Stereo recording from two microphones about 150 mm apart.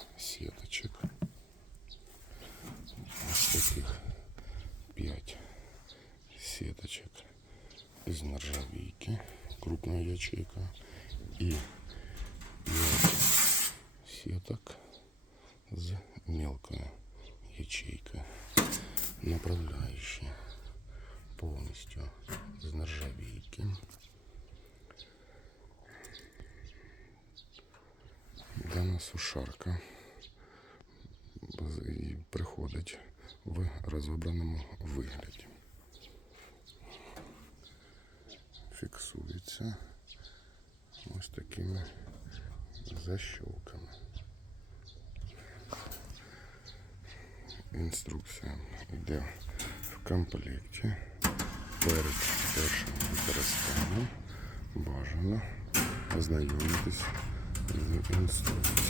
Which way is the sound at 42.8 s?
5° right (ahead or behind).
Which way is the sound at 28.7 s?
5° right (ahead or behind).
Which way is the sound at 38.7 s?
15° right (ahead or behind).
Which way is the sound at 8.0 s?
Centre (ahead or behind).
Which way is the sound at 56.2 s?
20° right (ahead or behind).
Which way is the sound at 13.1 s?
10° right (ahead or behind).